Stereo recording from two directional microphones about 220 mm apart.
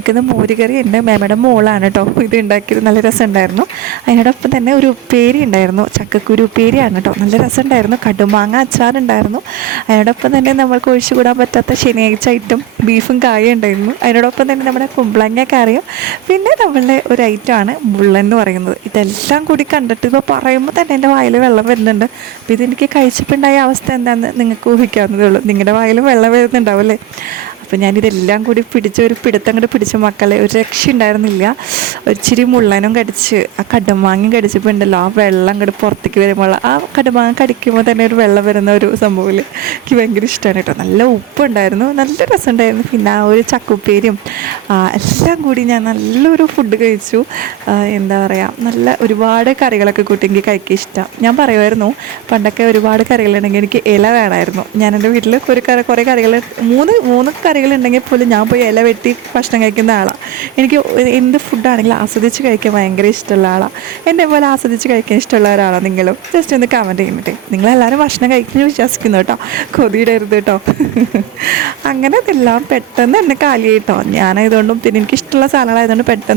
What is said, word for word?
ഇത് മോരുകറി ഉണ്ട്. മേമയുടെ മോളാണ് കേട്ടോ ഇത് ഉണ്ടാക്കിയത്. നല്ല രസമുണ്ടായിരുന്നു. അതിനോടൊപ്പം തന്നെ ഒരു ഉപ്പേരി ഉണ്ടായിരുന്നു, ചക്കക്കുരു ഉപ്പേരിയാണ് കേട്ടോ. നല്ല രസമുണ്ടായിരുന്നു. കടുമാങ്ങ അച്ചാറുണ്ടായിരുന്നു. അതിനോടൊപ്പം തന്നെ നമ്മൾക്ക് ഒഴിച്ചുകൂടാൻ പറ്റാത്ത ശനിയാഴ്ച ഐറ്റം ബീഫും കായും ഉണ്ടായിരുന്നു. അതിനോടൊപ്പം തന്നെ നമ്മുടെ കുമ്പളങ്ങ കറിയും പിന്നെ നമ്മളുടെ ഒരു ഐറ്റമാണ് മുള്ളൻ എന്ന് പറയുന്നത്. ഇതെല്ലാം കൂടി കണ്ടിട്ട് ഇപ്പോൾ പറയുമ്പോൾ തന്നെ എൻ്റെ വായിൽ വെള്ളം വരുന്നുണ്ട്. അപ്പോൾ ഇതെനിക്ക് കഴിച്ചിട്ടുണ്ടായ അവസ്ഥ എന്താണെന്ന് നിങ്ങൾക്ക് ഊഹിക്കാവുന്നതേ ഉള്ളൂ. നിങ്ങളുടെ വായിലും വെള്ളം വരുന്നുണ്ടാവും അല്ലേ? അപ്പോൾ ഞാനിതെല്ലാം കൂടി പിടിച്ച് ഒരു പിടുത്തം കൂടി പിടിച്ച മക്കളെ ഒരു രക്ഷ ഉണ്ടായിരുന്നില്ല. ഒരിച്ചിരി മുള്ളനും കടിച്ച് ആ കടുമാങ്ങയും കടിച്ചപ്പോൾ ഉണ്ടല്ലോ ആ വെള്ളം കൂടി പുറത്തേക്ക് വരുമ്പോൾ ആ കടുമാങ്ങ കടിക്കുമ്പോൾ തന്നെ ഒരു വെള്ളം വരുന്ന ഒരു സംഭവം എനിക്ക് ഭയങ്കര ഇഷ്ടമാണ് കേട്ടോ. നല്ല ഉപ്പുണ്ടായിരുന്നു, നല്ല രസമുണ്ടായിരുന്നു. പിന്നെ ആ ഒരു ചക്കുപ്പേരിയും എല്ലാം കൂടി ഞാൻ നല്ലൊരു ഫുഡ് കഴിച്ചു. എന്താ പറയുക, നല്ല ഒരുപാട് കറികളൊക്കെ കൂട്ടി എനിക്ക് കഴിക്കാൻ ഇഷ്ടം. ഞാൻ പറയുമായിരുന്നു പണ്ടൊക്കെ ഒരുപാട് കറികളുണ്ടെങ്കിൽ എനിക്ക് ഇല വേണമായിരുന്നു. ഞാൻ എൻ്റെ വീട്ടിൽ ഒരു കറി കുറേ കറികൾ മൂന്ന് മൂന്ന് കറികളുണ്ടെങ്കിൽ പോലും ഞാൻ പോയി ഇല വെട്ടി ഭക്ഷണം കഴിക്കുന്ന ആളാണ്. എനിക്ക് എന്ത് ഫുഡാണെങ്കിലും ആസ്വദിച്ച് കഴിക്കാൻ ഭയങ്കര ഇഷ്ടമുള്ള ആളാണ്. എന്നെ പോലെ ആസ്വദിച്ച് കഴിക്കാൻ ഇഷ്ടമുള്ള ഒരാളാണ് നിങ്ങളും. ജസ്റ്റ് ഒന്ന് കമൻറ്റ് ചെയ്യുമ്പോഴേ. നിങ്ങളെല്ലാവരും ഭക്ഷണം കഴിക്കുന്നു വിശ്വസിക്കുന്നു കേട്ടോ, കൊതിയിടരുത് കേട്ടോ. അങ്ങനെ ഇതെല്ലാം പെട്ടെന്ന് എന്നെ കാലിയായിട്ടോ. ഞാനായതുകൊണ്ടും പിന്നെ എനിക്കിഷ്ടമുള്ള സാധനങ്ങളായതുകൊണ്ട് പെട്ടെന്ന്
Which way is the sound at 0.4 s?
45° right (ahead or behind).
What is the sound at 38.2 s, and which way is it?
Speech, 40° right (ahead or behind).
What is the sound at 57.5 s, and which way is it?
Speech, 40° right (ahead or behind).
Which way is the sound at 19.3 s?
45° right (ahead or behind).